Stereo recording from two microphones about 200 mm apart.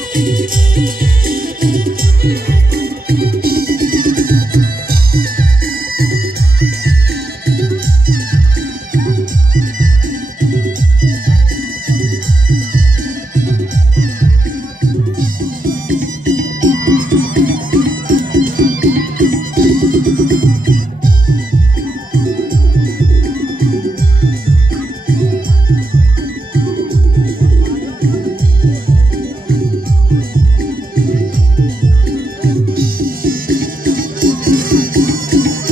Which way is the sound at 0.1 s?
45° right (ahead or behind).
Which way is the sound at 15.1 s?
45° right (ahead or behind).